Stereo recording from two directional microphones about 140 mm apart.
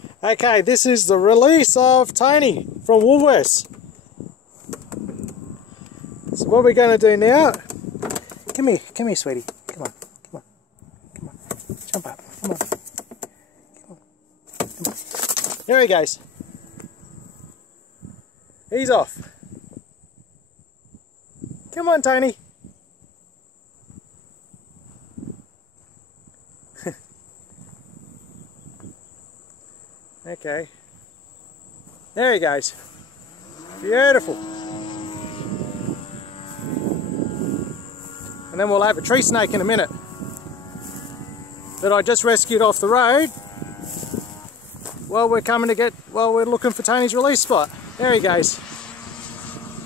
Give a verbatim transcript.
Okay, this is the release of Tony from Woolworths. So what we're going to do now, come here, come here sweetie, come on, come on, come on, jump up, come on, come on, come on. There he goes. He's off. Come on Tony. Okay, there he goes. Beautiful. And then we'll have a tree snake in a minute that I just rescued off the road while we're coming to get, while we're looking for Tony's release spot. There he goes.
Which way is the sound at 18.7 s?
25° left (ahead or behind).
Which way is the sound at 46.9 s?
40° left (ahead or behind).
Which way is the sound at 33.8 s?
30° left (ahead or behind).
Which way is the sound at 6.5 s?
35° left (ahead or behind).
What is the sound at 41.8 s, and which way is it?
Speech, 40° left (ahead or behind).